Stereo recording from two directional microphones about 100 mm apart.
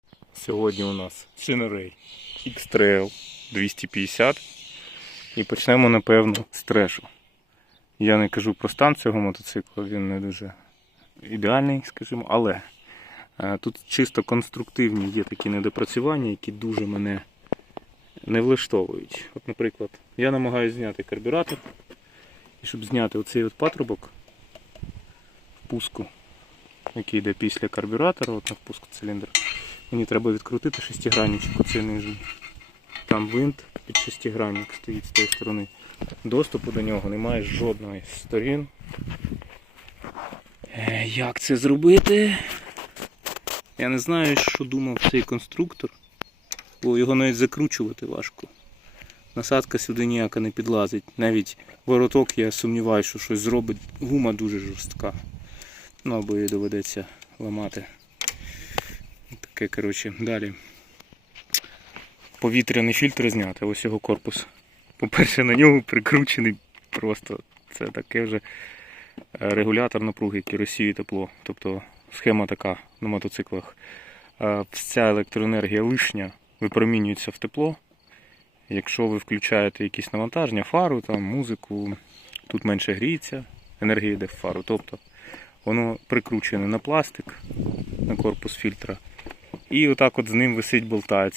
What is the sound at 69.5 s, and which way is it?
Speech, 15° left (ahead or behind).